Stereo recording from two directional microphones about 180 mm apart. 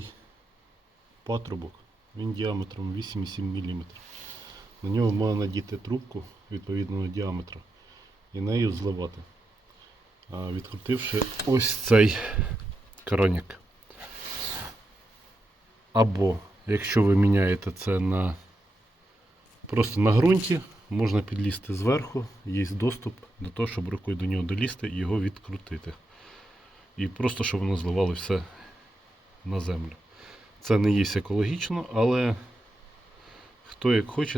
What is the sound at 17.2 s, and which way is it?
Speech, 10° right (ahead or behind).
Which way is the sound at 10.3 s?
20° right (ahead or behind).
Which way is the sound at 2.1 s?
25° right (ahead or behind).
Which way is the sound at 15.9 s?
20° right (ahead or behind).